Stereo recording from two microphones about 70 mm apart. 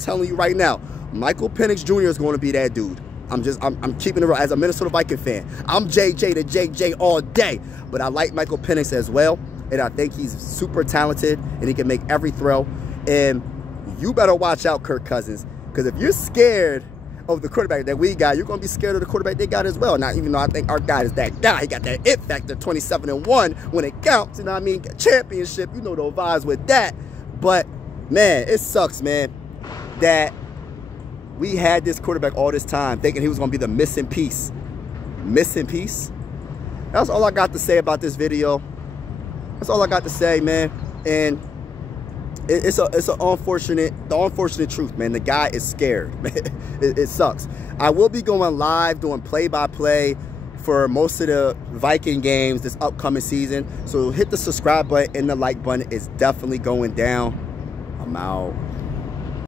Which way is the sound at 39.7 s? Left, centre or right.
Centre.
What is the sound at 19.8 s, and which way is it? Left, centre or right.
Speech, left.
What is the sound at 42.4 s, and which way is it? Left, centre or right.
Speech, left.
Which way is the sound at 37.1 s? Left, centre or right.
Centre.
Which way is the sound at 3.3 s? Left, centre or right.
Left.